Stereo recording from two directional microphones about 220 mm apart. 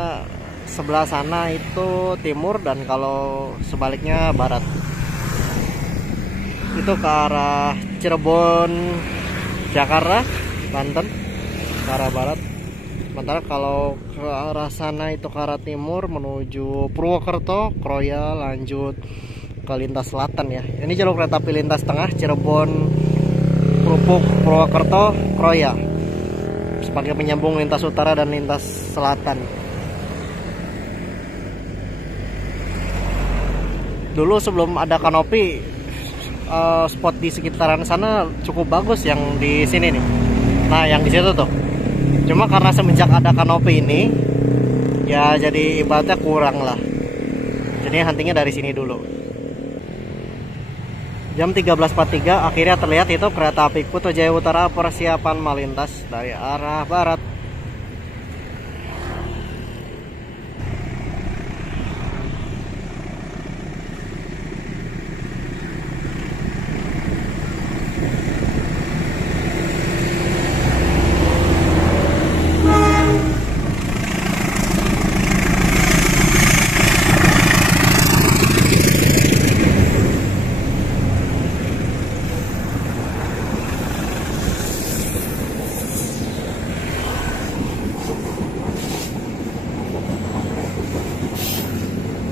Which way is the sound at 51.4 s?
10° left (ahead or behind).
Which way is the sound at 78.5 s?
40° right (ahead or behind).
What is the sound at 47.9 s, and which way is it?
Speech, 5° left (ahead or behind).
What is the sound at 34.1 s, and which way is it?
A man's voice, centre (ahead or behind).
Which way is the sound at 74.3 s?
Centre (ahead or behind).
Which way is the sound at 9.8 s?
10° left (ahead or behind).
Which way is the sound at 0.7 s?
Centre (ahead or behind).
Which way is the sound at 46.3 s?
5° left (ahead or behind).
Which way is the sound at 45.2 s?
5° left (ahead or behind).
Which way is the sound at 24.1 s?
5° left (ahead or behind).